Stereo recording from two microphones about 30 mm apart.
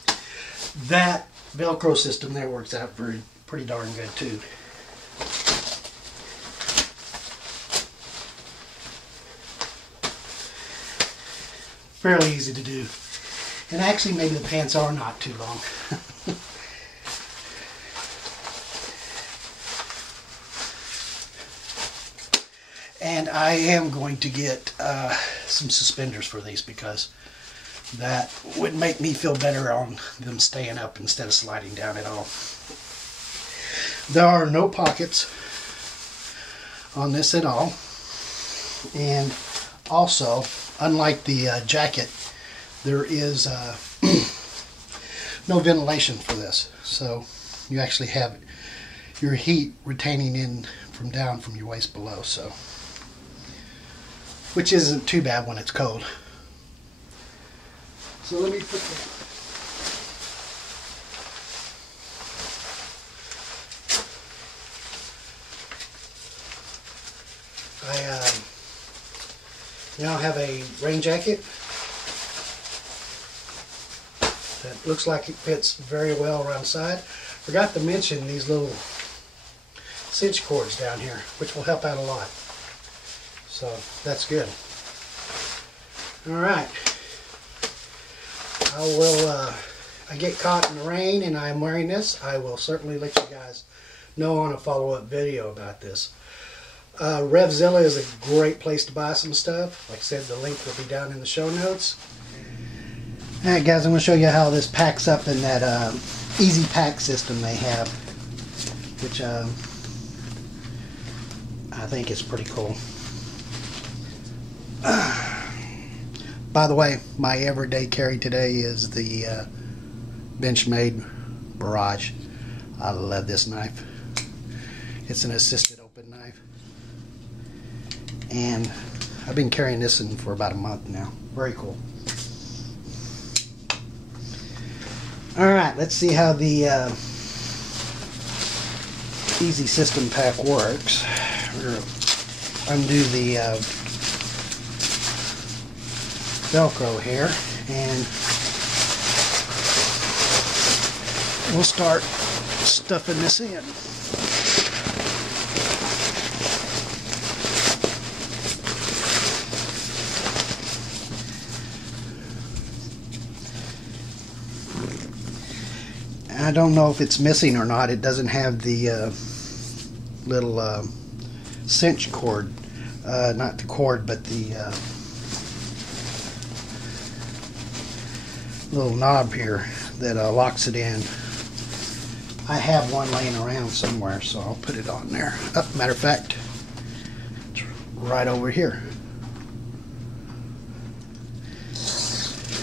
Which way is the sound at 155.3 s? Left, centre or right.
Right.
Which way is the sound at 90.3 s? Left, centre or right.
Centre.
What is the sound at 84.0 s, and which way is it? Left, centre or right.
Speech, right.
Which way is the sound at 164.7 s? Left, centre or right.
Centre.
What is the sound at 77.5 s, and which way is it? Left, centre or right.
Speech, centre.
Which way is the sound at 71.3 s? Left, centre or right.
Centre.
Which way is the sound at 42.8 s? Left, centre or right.
Centre.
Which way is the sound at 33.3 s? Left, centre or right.
Centre.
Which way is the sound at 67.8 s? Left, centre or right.
Centre.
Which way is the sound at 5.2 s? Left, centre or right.
Right.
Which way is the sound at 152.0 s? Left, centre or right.
Centre.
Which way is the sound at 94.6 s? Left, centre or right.
Centre.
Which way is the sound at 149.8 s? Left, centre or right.
Centre.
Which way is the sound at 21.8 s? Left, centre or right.
Centre.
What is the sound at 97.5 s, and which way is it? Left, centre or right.
Speech, centre.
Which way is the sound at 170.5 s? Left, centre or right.
Left.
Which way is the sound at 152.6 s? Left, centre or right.
Left.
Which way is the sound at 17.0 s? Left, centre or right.
Centre.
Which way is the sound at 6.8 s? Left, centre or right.
Centre.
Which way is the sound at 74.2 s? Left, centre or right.
Centre.